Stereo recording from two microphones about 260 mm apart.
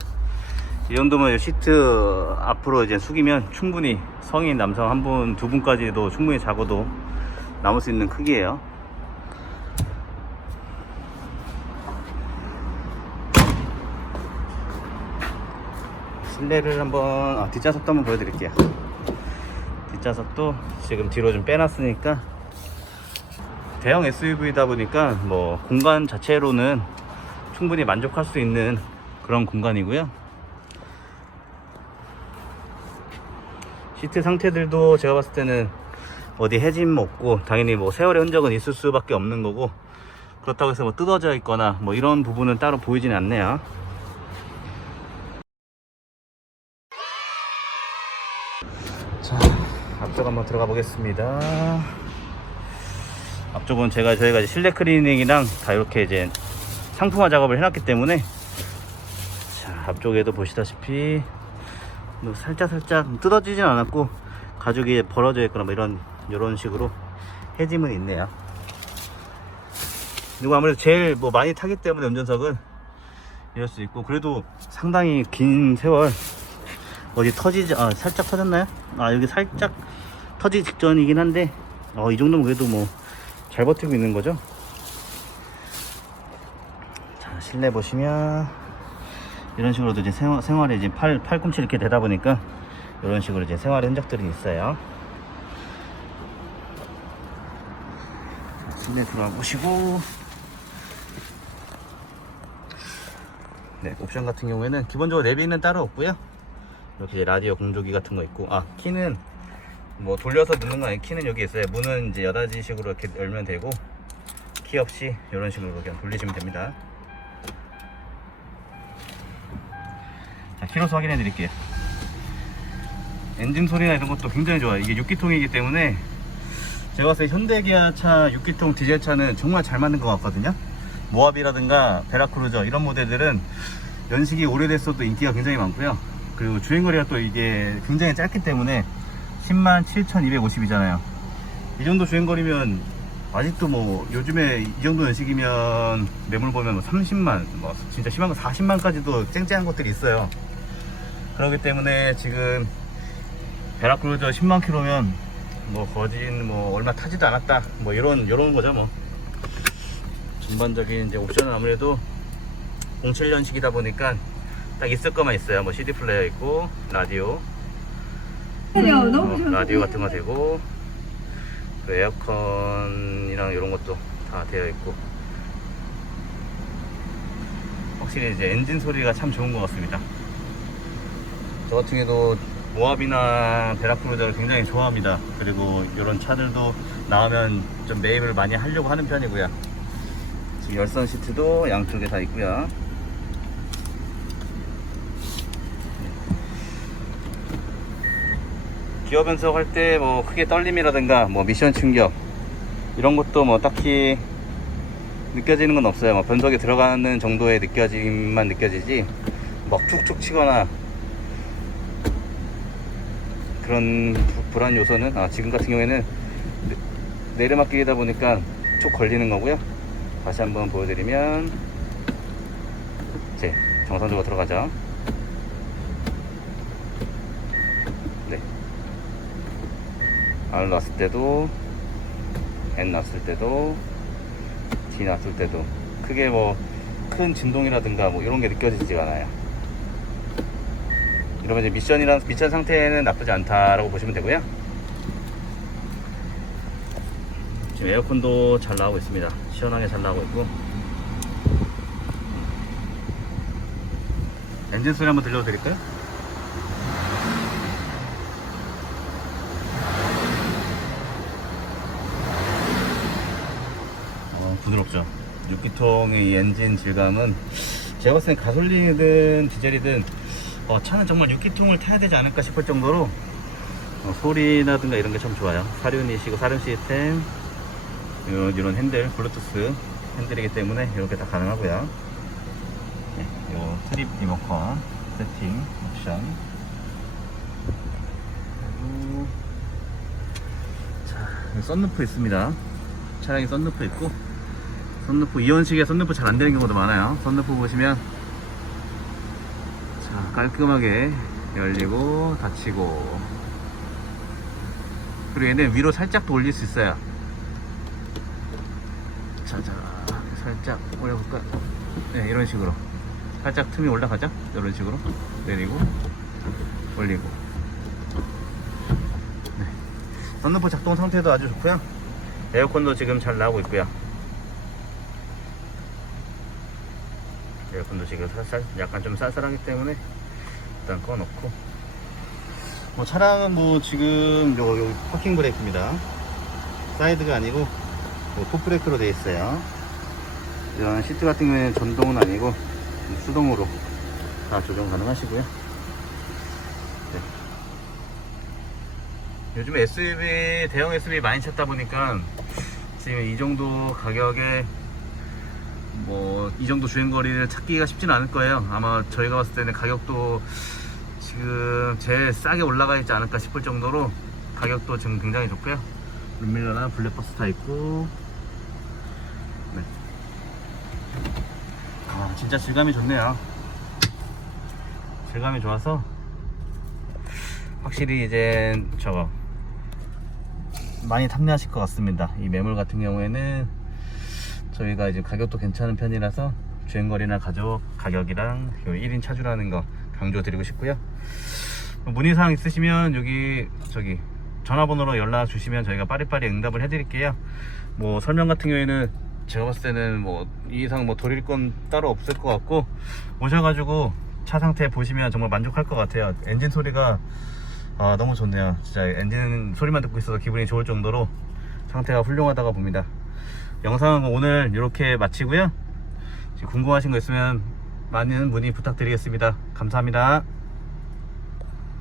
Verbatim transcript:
이 정도면 시트 앞으로 이제 숙이면 충분히 성인 남성 한 분, 두 분까지도 충분히 자고도 남을 수 있는 크기예요. 실내를 한번, 아, 뒷좌석도 한번 보여드릴게요. 뒷좌석도 지금 뒤로 좀 빼놨으니까, 대형 에스유브이다 보니까 뭐 공간 자체로는 충분히 만족할 수 있는 그런 공간이고요. 시트 상태들도 제가 봤을 때는 어디 해짐 없고, 당연히 뭐 세월의 흔적은 있을 수밖에 없는 거고, 그렇다고 해서 뭐 뜯어져 있거나 뭐 이런 부분은 따로 보이지는 않네요. 자, 앞쪽 한번 들어가 보겠습니다. 앞쪽은 제가 저희가 이제 실내 클리닝이랑 다 이렇게 이제 상품화 작업을 해놨기 때문에, 자, 앞쪽에도 보시다시피 뭐 살짝 살짝 뜯어지진 않았고 가죽이 벌어져 있거나 뭐 이런 이런 식으로 해짐은 있네요. 그리고 아무래도 제일 뭐 많이 타기 때문에 운전석은 이럴 수 있고, 그래도 상당히 긴 세월 어디 터지지, 아 살짝 터졌나요? 아 여기 살짝 터지기 직전이긴 한데, 어, 이 정도면 그래도 뭐 잘 버티고 있는 거죠. 자, 실내 보시면 이런 식으로도 이제 생활, 생활에 이제 팔, 팔꿈치 이렇게 되다 보니까 이런 식으로 이제 생활의 흔적들이 있어요. 자, 실내 들어가 보시고, 네, 옵션 같은 경우에는 기본적으로 내비는 따로 없고요. 이렇게 이제 라디오 공조기 같은 거 있고, 아, 키는 뭐 돌려서 넣는 거 아니에요. 키는 여기 있어요. 문은 이제 여닫이식으로 이렇게 열면 되고, 키 없이 이런 식으로 그냥 돌리시면 됩니다. 자, 키로수 확인해 드릴게요. 엔진 소리나 이런 것도 굉장히 좋아요. 이게 육 기통이기 때문에 제가 봤을 때 현대기아차 육 기통 디젤 차는 정말 잘 맞는 것 같거든요. 모하비라든가 베라크루저 이런 모델들은 연식이 오래됐어도 인기가 굉장히 많고요. 그리고 주행거리가 또 이게 굉장히 짧기 때문에 십만 칠천이백오십이잖아요. 이 정도 주행거리면 아직도 뭐 요즘에 이 정도 연식이면 매물 보면 뭐 삼십만, 뭐 진짜 심한 거 사십만까지도 쨍쨍한 것들이 있어요. 그렇기 때문에 지금 베라크루저 십만 킬로면 뭐 거진 뭐 얼마 타지도 않았다, 뭐 이런 이런 거죠. 뭐 전반적인 이제 옵션은 아무래도 공칠 년식이다 보니까 딱 있을 것만 있어요. 뭐 씨디 플레이어 있고, 라디오, 음, 뭐 라디오 같은 거 되고, 그 에어컨이랑 이런 것도 다 되어 있고, 확실히 이제 엔진 소리가 참 좋은 것 같습니다. 저 같은 경우도 모하비나 베라크루저를 굉장히 좋아합니다. 그리고 이런 차들도 나오면 좀 매입을 많이 하려고 하는 편이고요. 지금 열선 시트도 양쪽에 다 있고요. 기어 변속 할 때 뭐 크게 떨림이라든가 뭐 미션 충격 이런 것도 뭐 딱히 느껴지는 건 없어요. 뭐 변속에 들어가는 정도의 느껴짐만 느껴지지 막 툭툭 치거나 그런 불안 요소는, 아, 지금 같은 경우에는 내리막길이다 보니까 툭 걸리는 거고요. 다시 한번 보여드리면 이제 정상적으로 들어가죠. 알 났을 때도 엔 났을 때도 디 났을 때도 크게 뭐 큰 진동이라든가 뭐 이런 게 느껴지지가 않아요. 이러면 이제 미션이랑 미션 상태는 나쁘지 않다라고 보시면 되고요. 지금 에어컨도 잘 나오고 있습니다. 시원하게 잘 나오고 있고. 엔진 소리 한번 들려드릴까요? 어, 부드럽죠. 육 기통의 이 엔진 질감은 제가 봤을 땐 가솔린이든 디젤이든 어, 차는 정말 육 기통을 타야 되지 않을까 싶을 정도로 어, 소리라든가 이런 게 참 좋아요. 사륜이시고 사륜 시스템, 이런, 이런 핸들, 블루투스 핸들이기 때문에 이렇게 다 가능하고요. 네, 요 트립 리모컨 세팅 옵션. 그리고 자, 썬루프 있습니다. 차량에 썬루프 있고, 썬루프 이연식에 썬루프 잘 안 되는 경우도 많아요. 썬루프 보시면 자, 깔끔하게 열리고 닫히고, 그리고 얘는 위로 살짝 더 올릴 수 있어요. 자자, 살짝 올려볼까요? 네, 이런 식으로 살짝 틈이 올라가죠? 이런 식으로 내리고 올리고. 네. 썬루프 작동 상태도 아주 좋고요. 에어컨도 지금 잘 나오고 있고요. 에어컨도 지금 살살 약간 좀 쌀쌀하기 때문에 일단 꺼놓고, 뭐 차량은 뭐 지금 요, 요 파킹 브레이크입니다. 사이드가 아니고 풋브레이크로 되어 있어요. 이런 시트 같은 경우에는 전동은 아니고 수동으로 다 조정 가능하시고요. 네. 요즘에 에스유브이, 대형 에스유브이 많이 찾다 보니까 지금 이 정도 가격에 뭐 이 정도 주행거리를 찾기가 쉽지는 않을 거예요. 아마 저희가 봤을 때는 가격도 지금 제일 싸게 올라가 있지 않을까 싶을 정도로 가격도 지금 굉장히 좋고요. 룸밀러나 블랙박스 다 있고. 네. 아, 진짜 질감이 좋네요. 질감이 좋아서 확실히 이제 저거 많이 탐내하실 것 같습니다. 이 매물 같은 경우에는 저희가 이제 가격도 괜찮은 편이라서 주행거리나 가족 가격이랑 일 인 차주라는 거 강조드리고 싶고요. 문의사항 있으시면 여기 저기 전화번호로 연락 주시면 저희가 빠리빠리 응답을 해드릴게요. 뭐 설명 같은 경우에는 제가 봤을 때는 뭐 이 이상 뭐 드릴 건 따로 없을 것 같고, 오셔가지고 차 상태 보시면 정말 만족할 것 같아요. 엔진 소리가 아, 너무 좋네요. 진짜 엔진 소리만 듣고 있어서 기분이 좋을 정도로 상태가 훌륭하다고 봅니다. 영상은 오늘 이렇게 마치고요. 궁금하신 거 있으면 많은 문의 부탁드리겠습니다. 감사합니다.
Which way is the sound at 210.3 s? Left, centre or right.
Centre.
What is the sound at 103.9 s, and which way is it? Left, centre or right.
Speech, centre.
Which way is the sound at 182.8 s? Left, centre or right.
Centre.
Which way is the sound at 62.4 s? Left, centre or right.
Centre.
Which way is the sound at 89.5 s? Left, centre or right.
Centre.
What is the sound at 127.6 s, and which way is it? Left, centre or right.
Speech, left.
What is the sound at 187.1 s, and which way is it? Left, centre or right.
Speech, centre.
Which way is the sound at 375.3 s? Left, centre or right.
Centre.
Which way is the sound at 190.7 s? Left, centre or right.
Centre.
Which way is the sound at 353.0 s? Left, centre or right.
Centre.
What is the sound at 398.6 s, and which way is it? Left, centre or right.
Speech, centre.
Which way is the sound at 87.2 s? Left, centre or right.
Centre.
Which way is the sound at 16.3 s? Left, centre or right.
Centre.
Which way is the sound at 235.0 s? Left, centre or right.
Centre.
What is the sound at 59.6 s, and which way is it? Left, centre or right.
Speech, centre.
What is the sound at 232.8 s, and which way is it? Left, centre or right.
Speech, centre.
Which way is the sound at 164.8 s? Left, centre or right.
Centre.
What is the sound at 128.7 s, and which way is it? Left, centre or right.
Speech, centre.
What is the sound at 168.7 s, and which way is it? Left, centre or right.
Speech, centre.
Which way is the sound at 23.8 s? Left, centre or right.
Centre.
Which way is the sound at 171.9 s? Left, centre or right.
Centre.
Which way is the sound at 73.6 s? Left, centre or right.
Centre.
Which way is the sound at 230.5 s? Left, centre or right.
Centre.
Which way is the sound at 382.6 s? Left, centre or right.
Centre.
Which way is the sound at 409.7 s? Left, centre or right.
Centre.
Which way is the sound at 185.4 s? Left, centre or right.
Left.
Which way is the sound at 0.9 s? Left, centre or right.
Centre.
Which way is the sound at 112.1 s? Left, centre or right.
Centre.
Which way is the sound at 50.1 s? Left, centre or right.
Centre.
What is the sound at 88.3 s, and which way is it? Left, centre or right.
Speech, centre.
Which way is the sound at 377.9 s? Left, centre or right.
Centre.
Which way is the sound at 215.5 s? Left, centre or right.
Centre.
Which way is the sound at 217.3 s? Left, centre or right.
Centre.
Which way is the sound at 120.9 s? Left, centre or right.
Centre.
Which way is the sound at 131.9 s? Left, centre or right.
Centre.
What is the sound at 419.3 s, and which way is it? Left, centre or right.
Speech, centre.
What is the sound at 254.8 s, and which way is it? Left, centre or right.
Speech, centre.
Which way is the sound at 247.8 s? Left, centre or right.
Centre.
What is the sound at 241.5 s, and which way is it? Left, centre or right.
Speech, centre.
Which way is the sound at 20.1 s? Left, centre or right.
Centre.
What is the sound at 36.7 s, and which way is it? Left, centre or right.
Speech, centre.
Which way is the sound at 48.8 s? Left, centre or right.
Centre.